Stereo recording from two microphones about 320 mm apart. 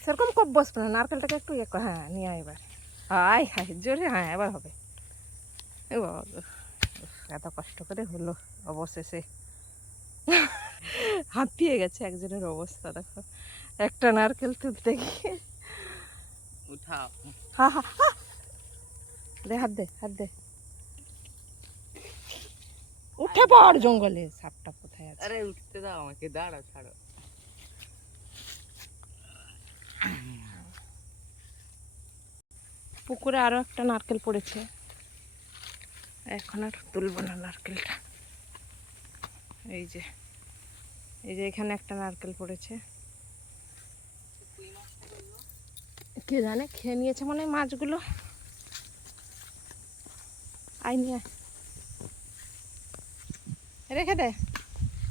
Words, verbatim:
সেরকম কপ বসবে না, নারকেলটাকে একটু ইয়ে করে, হ্যাঁ নিয়ে এবার হাই হাই জোরে, হ্যাঁ এবার হবে। এত কষ্ট করে হলো অবশেষে, হাঁপিয়ে গেছে একজনের অবস্থা দেখো একটা নারকেল তুলতে গিয়ে। উঠাও, হা হা দে, হাত দে, হাত দে, উঠে পড় জঙ্গলে, সাপটা কোথায় আছে? আরে উঠতে দাও আমাকে, দাঁড়াও, ছাড়ো। পুকুরে আরো একটা নারকেল পড়েছে, এখন আর তুলবো না নারকেলটা। এই যে এই যে এখানে একটা নারকেল পড়েছে, কে জানে খেয়ে নিয়েছে মনে হয় মাছগুলো। আই নিয়ে রেখে দে।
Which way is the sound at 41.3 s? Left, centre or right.
Centre.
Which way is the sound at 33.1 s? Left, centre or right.
Centre.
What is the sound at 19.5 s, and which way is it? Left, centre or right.
Speech, centre.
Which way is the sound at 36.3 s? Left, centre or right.
Centre.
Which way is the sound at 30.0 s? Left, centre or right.
Right.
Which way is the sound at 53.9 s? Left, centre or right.
Centre.